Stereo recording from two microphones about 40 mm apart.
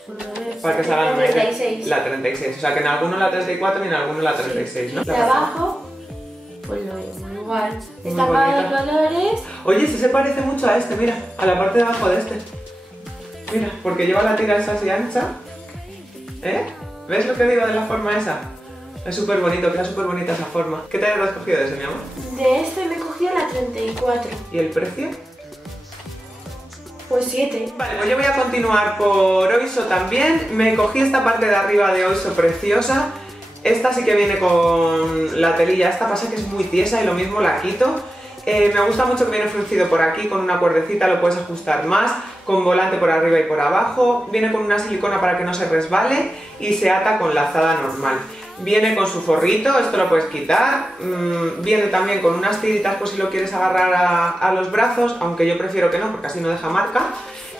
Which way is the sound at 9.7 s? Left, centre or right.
Left.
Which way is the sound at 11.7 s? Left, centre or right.
Left.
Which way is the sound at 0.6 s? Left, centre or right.
Centre.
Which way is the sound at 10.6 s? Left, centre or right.
Left.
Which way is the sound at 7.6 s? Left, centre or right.
Centre.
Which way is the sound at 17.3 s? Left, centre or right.
Centre.